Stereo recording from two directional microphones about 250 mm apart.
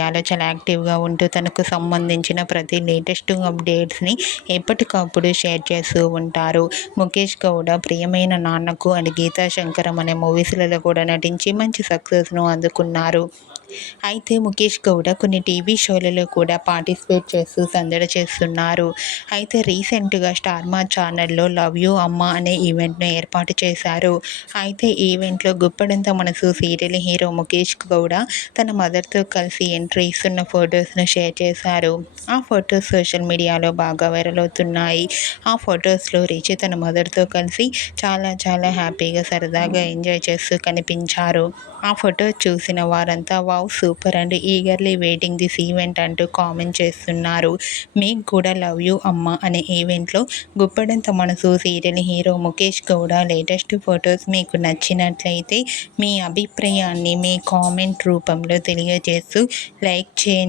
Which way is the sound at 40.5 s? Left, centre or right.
Left.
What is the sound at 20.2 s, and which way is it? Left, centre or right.
Speech, left.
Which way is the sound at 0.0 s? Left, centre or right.
Left.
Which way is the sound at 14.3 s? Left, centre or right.
Left.